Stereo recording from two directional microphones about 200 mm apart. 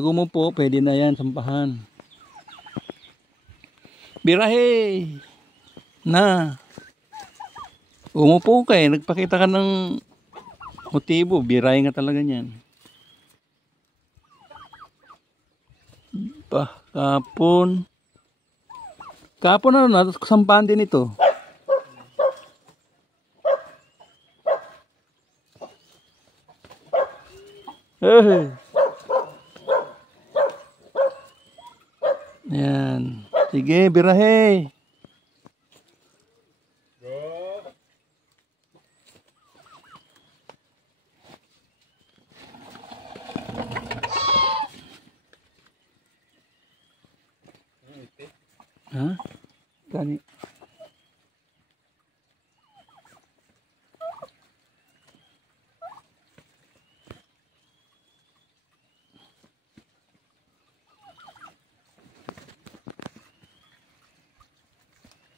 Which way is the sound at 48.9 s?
5° left (ahead or behind).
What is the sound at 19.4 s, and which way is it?
Speech, 25° left (ahead or behind).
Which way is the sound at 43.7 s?
50° right (ahead or behind).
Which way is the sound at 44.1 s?
30° right (ahead or behind).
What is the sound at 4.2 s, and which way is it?
Speech, centre (ahead or behind).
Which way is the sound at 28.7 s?
30° left (ahead or behind).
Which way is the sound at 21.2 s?
35° left (ahead or behind).